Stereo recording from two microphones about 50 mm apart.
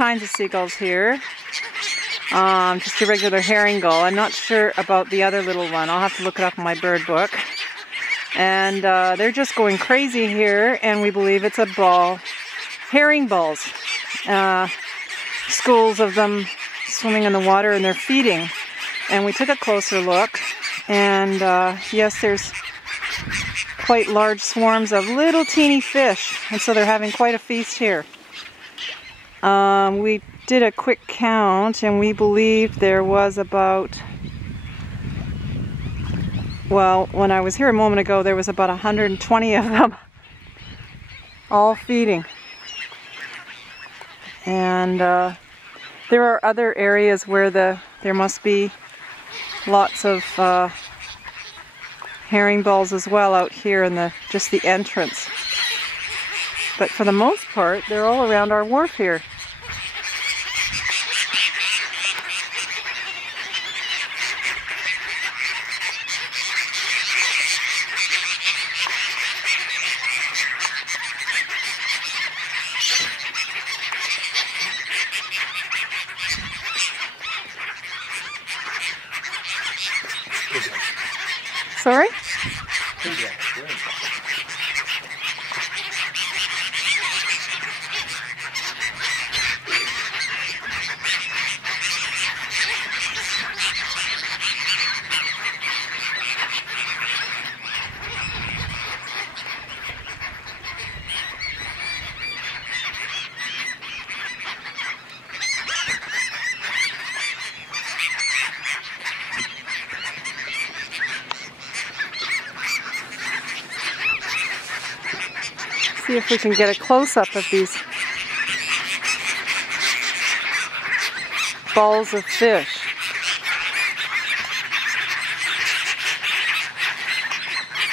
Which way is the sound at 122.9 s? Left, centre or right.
Centre.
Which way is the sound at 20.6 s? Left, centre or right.
Centre.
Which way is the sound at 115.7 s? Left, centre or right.
Centre.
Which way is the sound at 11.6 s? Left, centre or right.
Centre.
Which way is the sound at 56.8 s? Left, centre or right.
Left.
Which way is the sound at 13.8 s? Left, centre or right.
Centre.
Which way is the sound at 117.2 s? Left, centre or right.
Centre.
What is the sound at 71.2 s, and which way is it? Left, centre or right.
Goose, centre.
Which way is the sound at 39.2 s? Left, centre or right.
Left.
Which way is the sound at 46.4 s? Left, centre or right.
Right.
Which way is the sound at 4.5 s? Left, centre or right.
Left.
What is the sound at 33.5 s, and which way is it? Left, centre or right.
Speech, left.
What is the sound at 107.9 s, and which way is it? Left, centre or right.
Goose, centre.